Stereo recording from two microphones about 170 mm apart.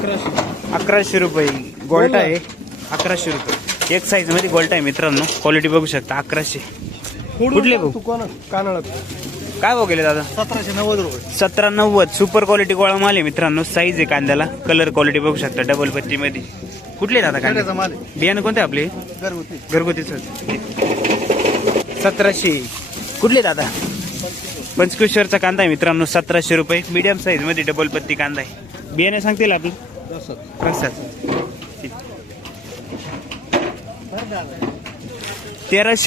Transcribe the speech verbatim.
अकराशे रुपये गोल्टा आहे, अकराशे रुपये एक साईज मध्ये गोल्टा आहे मित्रांनो. क्वालिटी बघू शकता. अकराशे. कुठले भाऊ? कानाळा. काय भाव गेले दादा? सतराशे नव्वद रुपये. सतरा नव्वद. सुपर क्वालिटी गोळा माल आहे मित्रांनो. साईज आहे कांद्याला. कलर क्वालिटी बघू शकता डबल पत्ती मध्ये. कुठले दादा कांद्याचा माल? बियाणं कोणते आपले? घरगुती. घरगुतीच. सतराशे. कुठले दादा? पंचकुश्वरचा कांदा आहे मित्रांनो. सतराशे रुपये मीडियम साईज मध्ये डबल पत्ती कांदा आहे. बियाणे सांगतील आपलं? तेराशे.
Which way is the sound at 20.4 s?
40° right (ahead or behind).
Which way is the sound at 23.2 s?
25° left (ahead or behind).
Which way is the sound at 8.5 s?
15° left (ahead or behind).